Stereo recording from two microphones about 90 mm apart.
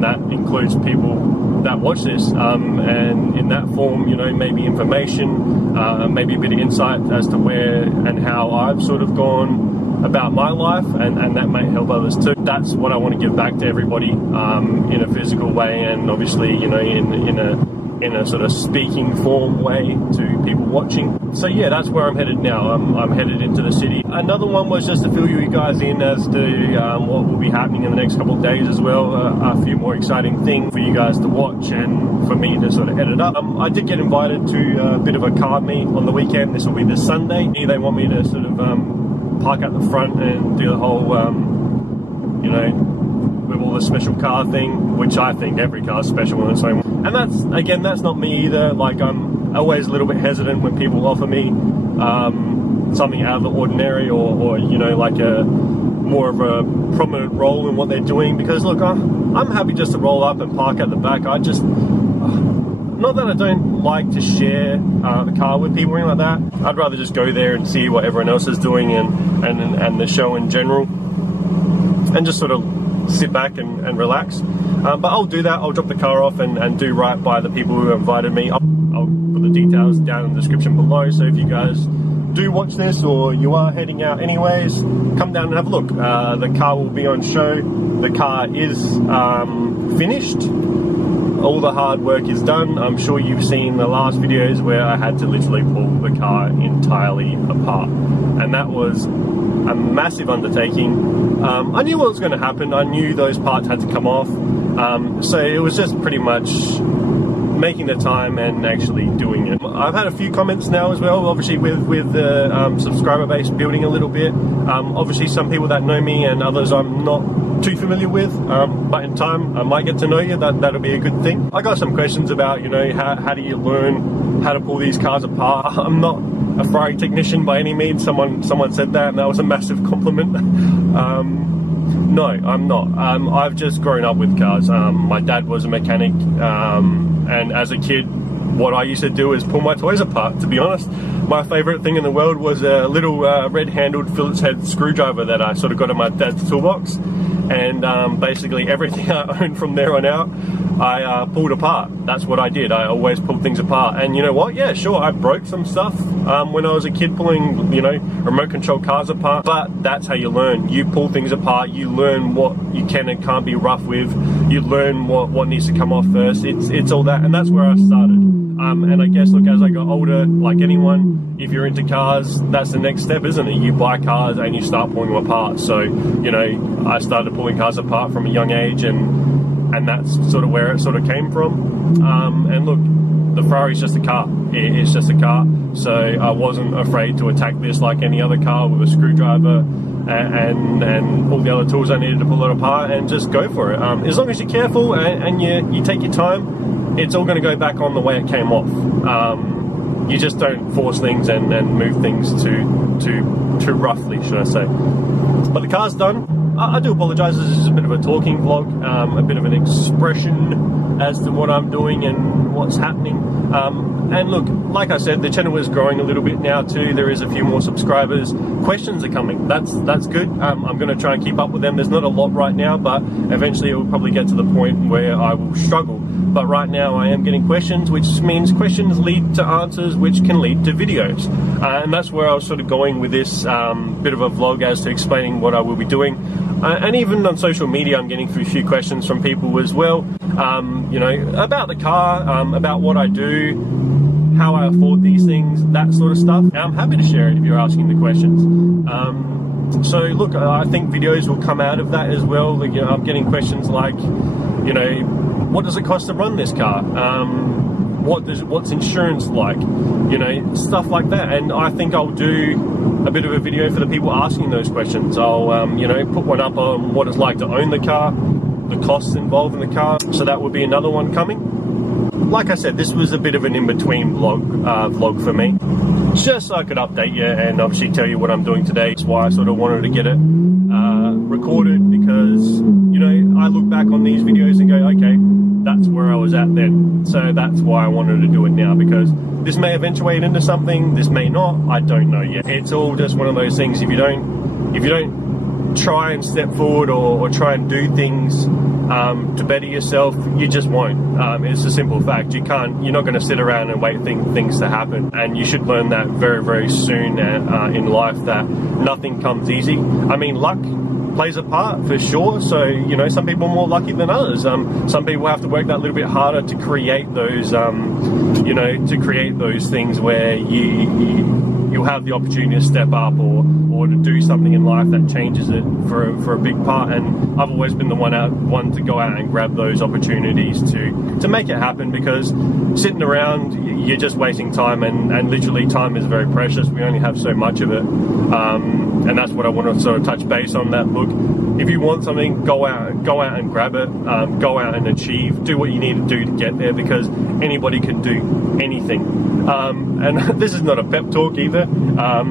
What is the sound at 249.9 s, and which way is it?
Speech, 25° right (ahead or behind).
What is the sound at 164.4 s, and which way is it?
Speech, 20° right (ahead or behind).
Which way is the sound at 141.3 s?
20° right (ahead or behind).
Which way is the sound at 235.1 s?
25° right (ahead or behind).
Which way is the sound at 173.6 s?
20° right (ahead or behind).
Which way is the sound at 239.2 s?
20° right (ahead or behind).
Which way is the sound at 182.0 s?
25° right (ahead or behind).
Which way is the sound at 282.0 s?
20° right (ahead or behind).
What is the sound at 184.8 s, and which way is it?
Speech, 20° right (ahead or behind).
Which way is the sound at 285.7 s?
20° right (ahead or behind).